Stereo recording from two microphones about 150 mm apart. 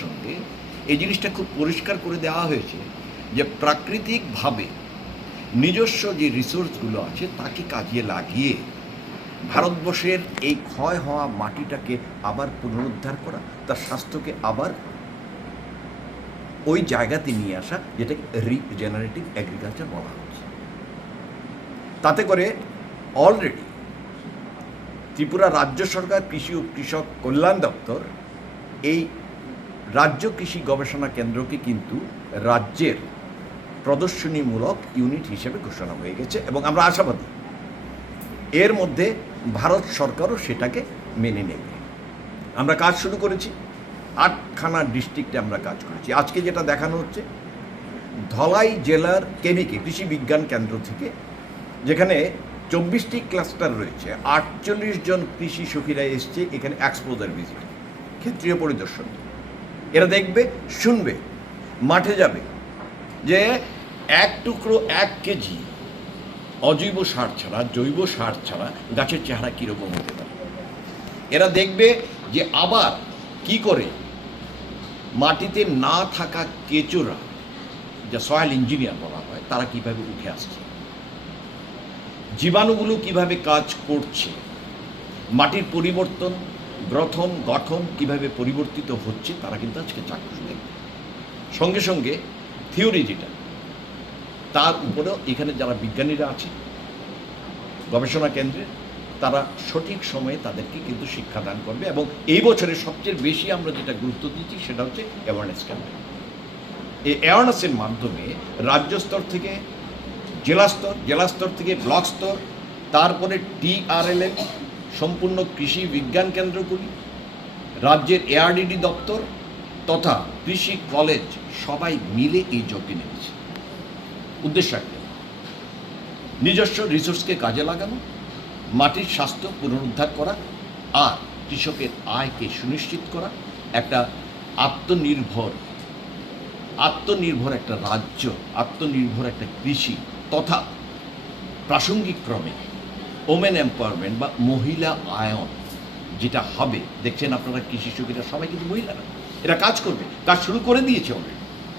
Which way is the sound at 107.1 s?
20° right (ahead or behind).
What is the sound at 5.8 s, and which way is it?
Speech, 20° right (ahead or behind).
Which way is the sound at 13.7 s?
Centre (ahead or behind).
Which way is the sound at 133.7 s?
15° right (ahead or behind).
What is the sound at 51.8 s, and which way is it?
A man's voice, centre (ahead or behind).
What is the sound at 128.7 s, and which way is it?
A man's voice, 20° right (ahead or behind).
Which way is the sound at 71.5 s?
10° right (ahead or behind).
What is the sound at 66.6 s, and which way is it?
A man's voice, 15° right (ahead or behind).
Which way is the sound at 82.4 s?
15° right (ahead or behind).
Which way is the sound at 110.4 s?
20° right (ahead or behind).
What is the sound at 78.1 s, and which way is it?
A man's voice, 15° right (ahead or behind).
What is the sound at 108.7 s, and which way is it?
A man's voice, 25° right (ahead or behind).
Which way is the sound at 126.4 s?
15° right (ahead or behind).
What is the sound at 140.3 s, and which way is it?
Speech, 20° right (ahead or behind).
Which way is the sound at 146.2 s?
20° right (ahead or behind).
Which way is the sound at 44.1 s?
Centre (ahead or behind).